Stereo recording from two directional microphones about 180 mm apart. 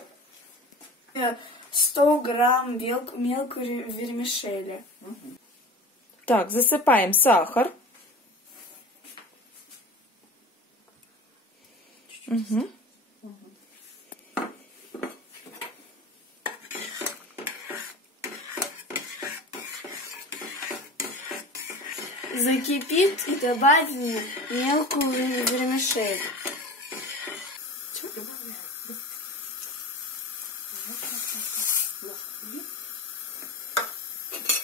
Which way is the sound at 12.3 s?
5° left (ahead or behind).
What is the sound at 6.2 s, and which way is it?
Speech, 10° left (ahead or behind).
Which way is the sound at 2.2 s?
30° left (ahead or behind).